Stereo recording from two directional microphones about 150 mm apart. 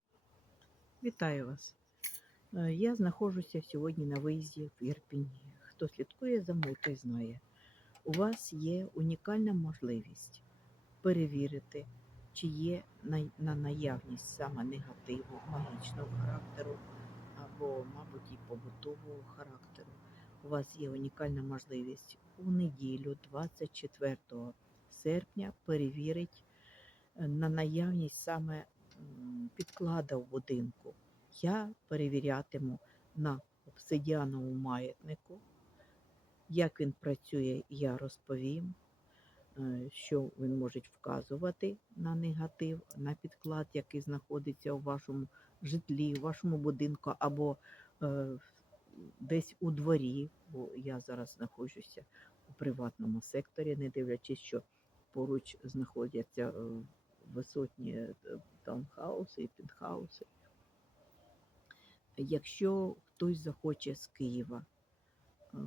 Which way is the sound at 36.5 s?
10° left (ahead or behind).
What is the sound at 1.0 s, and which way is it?
Speech, 10° left (ahead or behind).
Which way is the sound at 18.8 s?
10° left (ahead or behind).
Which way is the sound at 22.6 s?
10° left (ahead or behind).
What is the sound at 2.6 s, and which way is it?
Speech, 10° left (ahead or behind).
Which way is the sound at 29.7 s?
10° left (ahead or behind).